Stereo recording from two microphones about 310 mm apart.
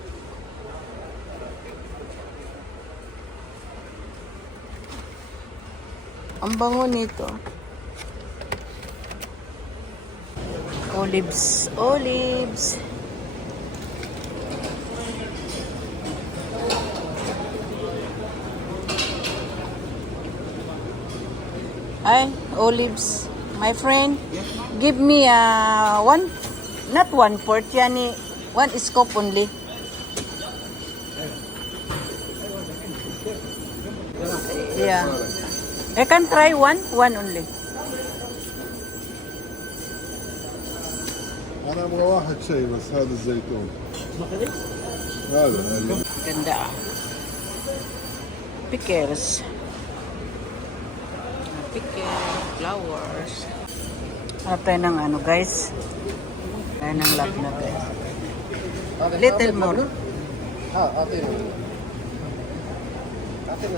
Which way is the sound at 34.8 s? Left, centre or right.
Centre.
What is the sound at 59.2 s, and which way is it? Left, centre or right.
Speech, centre.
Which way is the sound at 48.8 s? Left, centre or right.
Centre.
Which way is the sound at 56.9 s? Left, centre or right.
Centre.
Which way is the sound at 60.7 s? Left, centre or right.
Right.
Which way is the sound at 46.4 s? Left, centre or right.
Centre.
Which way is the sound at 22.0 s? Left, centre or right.
Centre.